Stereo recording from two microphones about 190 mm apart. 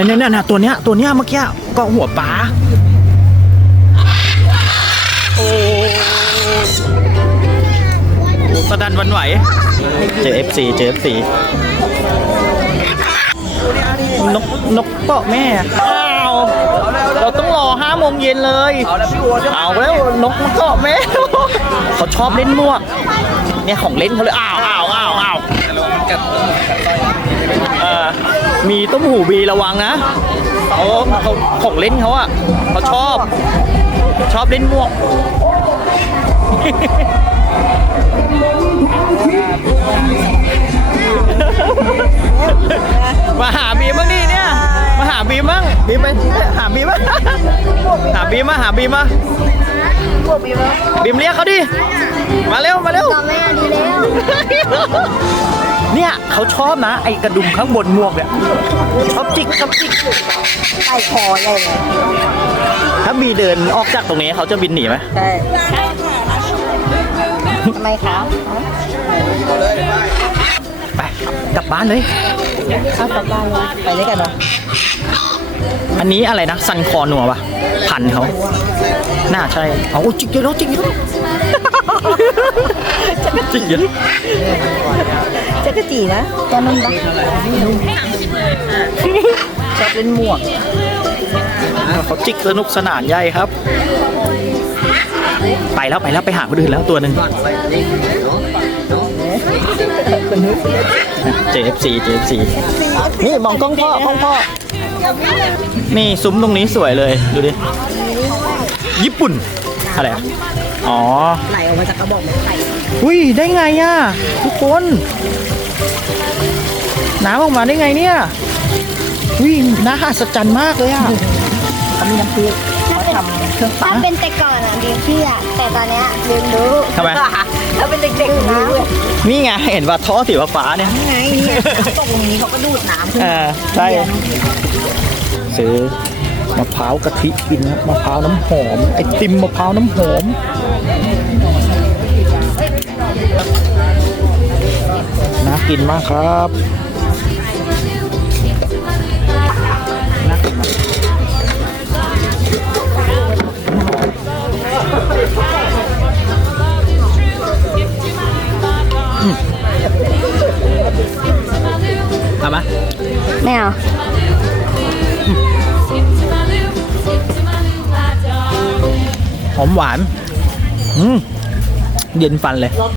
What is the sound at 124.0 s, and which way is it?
A woman's voice, 35° right (ahead or behind).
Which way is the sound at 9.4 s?
15° left (ahead or behind).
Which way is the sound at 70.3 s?
65° left (ahead or behind).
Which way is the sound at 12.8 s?
65° left (ahead or behind).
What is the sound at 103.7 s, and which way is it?
Speech, 40° left (ahead or behind).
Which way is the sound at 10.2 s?
5° right (ahead or behind).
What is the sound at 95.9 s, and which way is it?
Speech, centre (ahead or behind).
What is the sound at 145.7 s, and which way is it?
Speech, 5° right (ahead or behind).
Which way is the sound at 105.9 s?
Centre (ahead or behind).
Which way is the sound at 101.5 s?
Centre (ahead or behind).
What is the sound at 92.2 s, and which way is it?
Speech, centre (ahead or behind).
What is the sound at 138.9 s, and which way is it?
Speech, 5° right (ahead or behind).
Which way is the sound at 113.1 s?
5° right (ahead or behind).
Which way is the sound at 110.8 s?
Centre (ahead or behind).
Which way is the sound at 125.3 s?
20° right (ahead or behind).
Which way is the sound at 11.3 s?
75° right (ahead or behind).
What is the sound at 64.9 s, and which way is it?
Speech, 10° right (ahead or behind).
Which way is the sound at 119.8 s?
5° right (ahead or behind).